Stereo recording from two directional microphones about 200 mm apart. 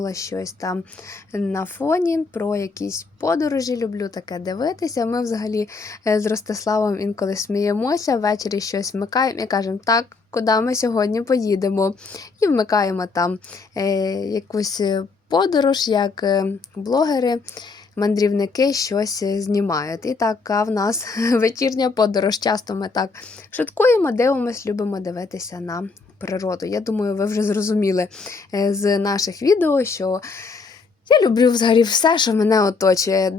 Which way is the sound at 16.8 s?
20° left (ahead or behind).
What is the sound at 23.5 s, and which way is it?
Speech, 10° left (ahead or behind).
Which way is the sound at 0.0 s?
15° left (ahead or behind).